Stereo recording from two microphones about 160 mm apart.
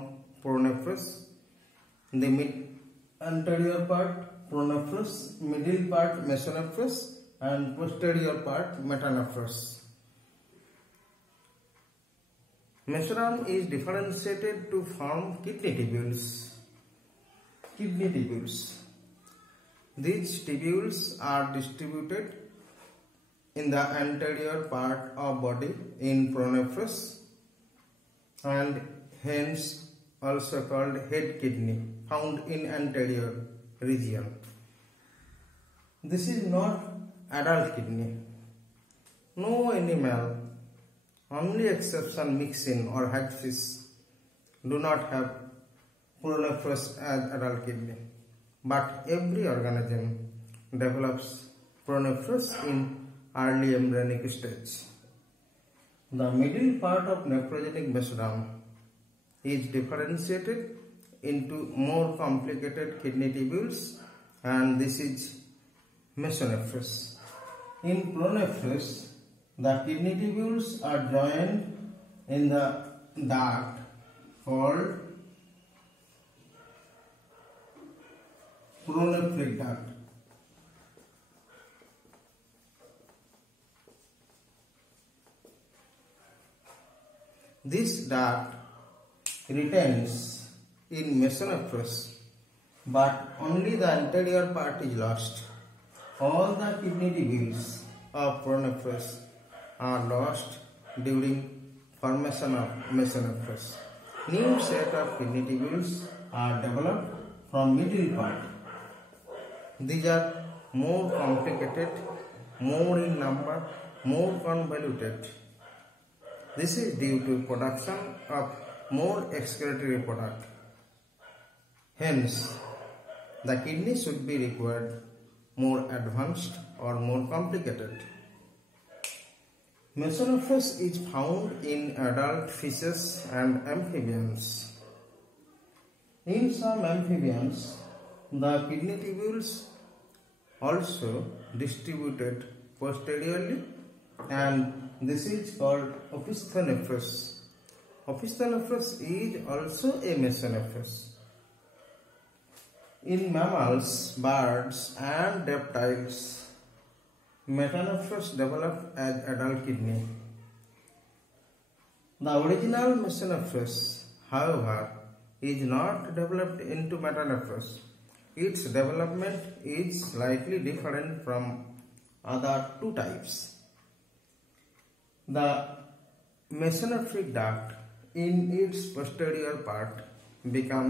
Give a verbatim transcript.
pronephros. In the mid anterior part pronephros, middle part mesonephros, and posterior part metanephros. Mesoderm is differentiated to form kidney tubules. Kidney tubules. These tubules are distributed in the anterior part of body in pronephros and hence also called head kidney, found in anterior region. This is not adult kidney. No animal, only exception mixin or hagfish, do not have pronephros as adult kidney. But every organism develops pronephros in early embryonic stage. The middle part of nephrogenic mesoderm is differentiated into more complicated kidney tubules, and this is mesonephros. In pronephros, the kidney tubules are joined in the duct called pronephric duct. This duct retains in mesonephros, but only the anterior part is lost. All the kidney tubules of pronephros are lost during formation of mesonephros. New set of kidney tubules are developed from middle part. These are more complicated, more in number, more convoluted. This is due to production of more excretory product. Hence, the kidney should be required more advanced or more complicated. Mesonephros is found in adult fishes and amphibians. In some amphibians, the kidney tubules also distributed posteriorly, and this is called opisthonephros. Opisthonephros is also a mesonephros. In mammals, birds and reptiles, metanephros develop as adult kidney. The original mesonephros, however, is not developed into metanephros. Its development is slightly different from other two types. The mesonephric duct in its posterior part becomes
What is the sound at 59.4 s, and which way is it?
A man's voice, 15° left (ahead or behind).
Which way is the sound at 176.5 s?
15° left (ahead or behind).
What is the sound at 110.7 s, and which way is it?
Speech, 15° left (ahead or behind).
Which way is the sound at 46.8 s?
20° left (ahead or behind).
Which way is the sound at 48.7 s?
20° left (ahead or behind).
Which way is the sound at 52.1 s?
15° left (ahead or behind).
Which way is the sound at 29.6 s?
Centre (ahead or behind).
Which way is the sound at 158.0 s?
15° left (ahead or behind).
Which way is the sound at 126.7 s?
20° left (ahead or behind).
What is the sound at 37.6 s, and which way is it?
A man's voice, 20° left (ahead or behind).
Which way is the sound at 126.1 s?
Centre (ahead or behind).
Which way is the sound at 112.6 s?
15° left (ahead or behind).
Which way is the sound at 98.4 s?
20° left (ahead or behind).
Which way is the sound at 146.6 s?
20° left (ahead or behind).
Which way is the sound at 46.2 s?
Centre (ahead or behind).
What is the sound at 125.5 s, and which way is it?
Speech, 20° left (ahead or behind).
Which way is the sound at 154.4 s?
20° left (ahead or behind).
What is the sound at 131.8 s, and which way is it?
A man's voice, 20° left (ahead or behind).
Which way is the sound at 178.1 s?
Centre (ahead or behind).